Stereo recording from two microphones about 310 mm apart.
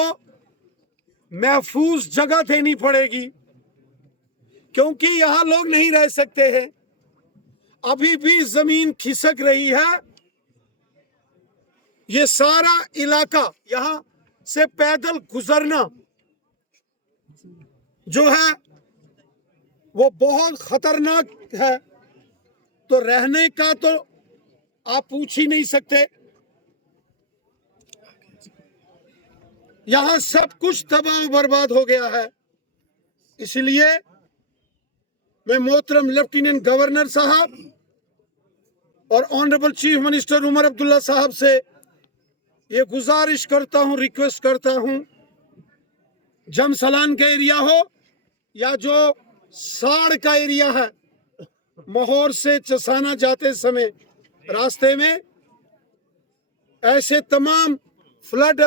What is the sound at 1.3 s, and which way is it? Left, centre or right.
A man's voice, centre.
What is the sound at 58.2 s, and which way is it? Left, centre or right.
A man's voice, centre.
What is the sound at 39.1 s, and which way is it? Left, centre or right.
A man's voice, centre.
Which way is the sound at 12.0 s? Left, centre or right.
Centre.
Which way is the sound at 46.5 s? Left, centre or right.
Centre.